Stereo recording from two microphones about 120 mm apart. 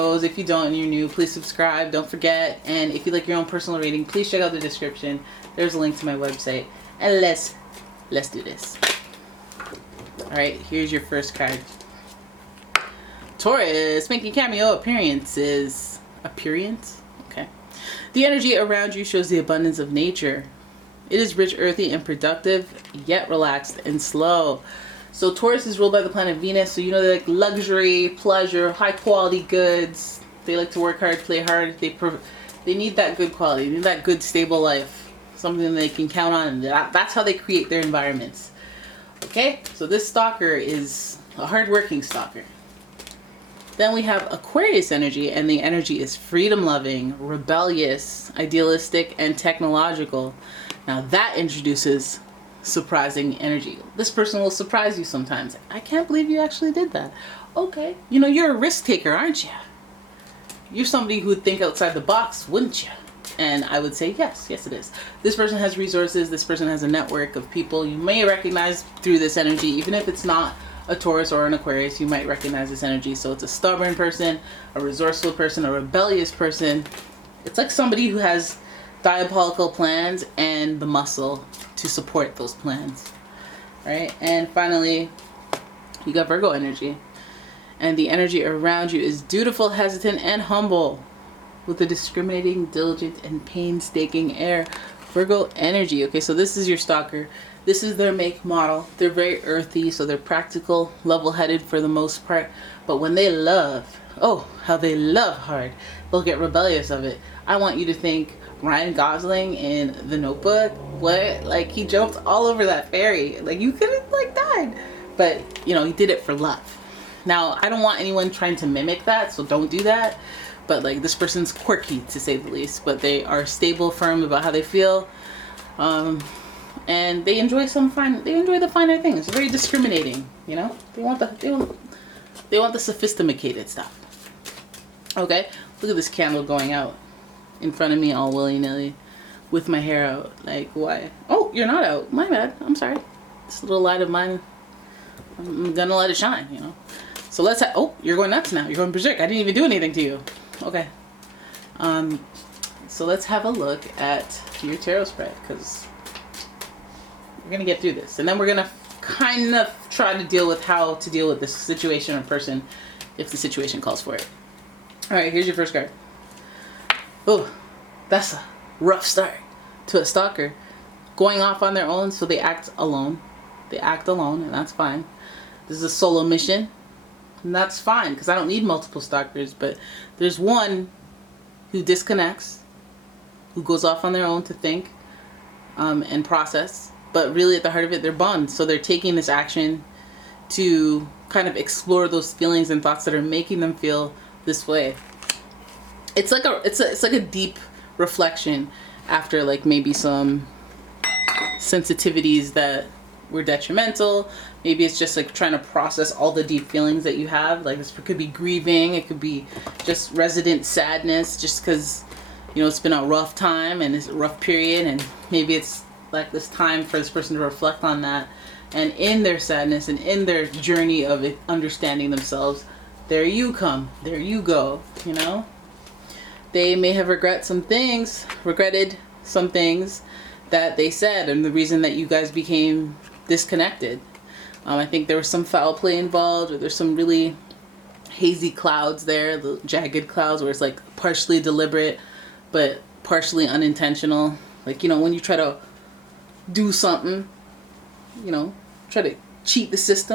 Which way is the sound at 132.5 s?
50° right (ahead or behind).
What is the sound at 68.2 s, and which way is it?
Speech, 45° right (ahead or behind).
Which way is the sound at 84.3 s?
45° right (ahead or behind).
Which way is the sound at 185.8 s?
45° right (ahead or behind).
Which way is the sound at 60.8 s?
50° right (ahead or behind).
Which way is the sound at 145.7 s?
50° right (ahead or behind).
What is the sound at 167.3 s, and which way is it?
Speech, 45° right (ahead or behind).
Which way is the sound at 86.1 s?
45° right (ahead or behind).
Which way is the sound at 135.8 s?
50° right (ahead or behind).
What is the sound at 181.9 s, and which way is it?
Speech, 50° right (ahead or behind).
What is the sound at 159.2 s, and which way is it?
Speech, 45° right (ahead or behind).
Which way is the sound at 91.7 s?
45° right (ahead or behind).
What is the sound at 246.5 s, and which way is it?
Speech, 50° right (ahead or behind).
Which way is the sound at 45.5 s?
50° right (ahead or behind).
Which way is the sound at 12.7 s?
5° right (ahead or behind).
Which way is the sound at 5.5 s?
45° right (ahead or behind).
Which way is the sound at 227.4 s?
50° right (ahead or behind).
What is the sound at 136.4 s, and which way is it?
Speech, 40° right (ahead or behind).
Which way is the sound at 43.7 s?
45° right (ahead or behind).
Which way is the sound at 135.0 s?
50° right (ahead or behind).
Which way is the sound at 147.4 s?
50° right (ahead or behind).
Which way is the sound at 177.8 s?
35° right (ahead or behind).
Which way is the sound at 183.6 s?
50° right (ahead or behind).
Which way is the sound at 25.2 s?
40° right (ahead or behind).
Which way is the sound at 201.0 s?
15° left (ahead or behind).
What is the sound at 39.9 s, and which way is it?
Speech, 45° right (ahead or behind).